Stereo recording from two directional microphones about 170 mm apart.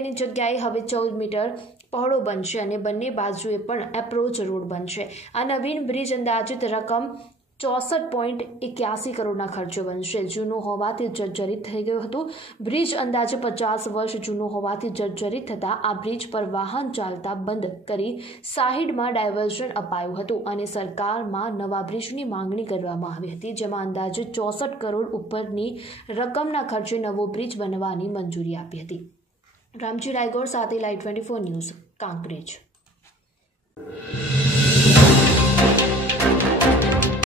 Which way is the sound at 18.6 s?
35° left (ahead or behind).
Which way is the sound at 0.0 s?
40° left (ahead or behind).